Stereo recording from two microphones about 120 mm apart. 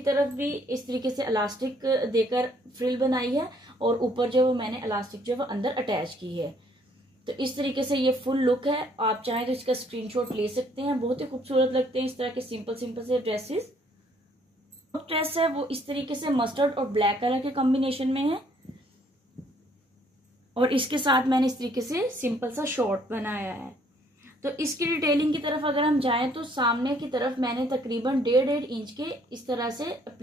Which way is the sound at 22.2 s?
20° right (ahead or behind).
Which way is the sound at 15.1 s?
55° right (ahead or behind).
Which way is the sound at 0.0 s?
25° right (ahead or behind).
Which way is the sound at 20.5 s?
45° right (ahead or behind).